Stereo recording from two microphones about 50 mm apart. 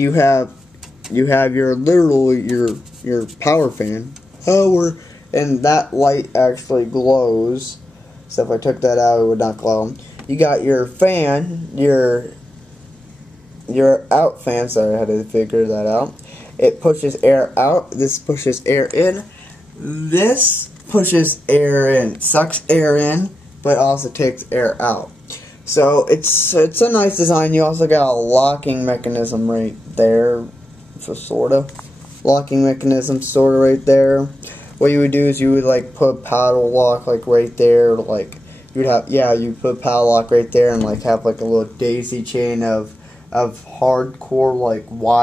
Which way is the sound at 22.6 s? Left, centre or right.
Left.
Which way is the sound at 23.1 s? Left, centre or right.
Left.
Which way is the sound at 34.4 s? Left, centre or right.
Left.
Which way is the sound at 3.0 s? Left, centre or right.
Left.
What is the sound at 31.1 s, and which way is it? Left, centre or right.
Speech, centre.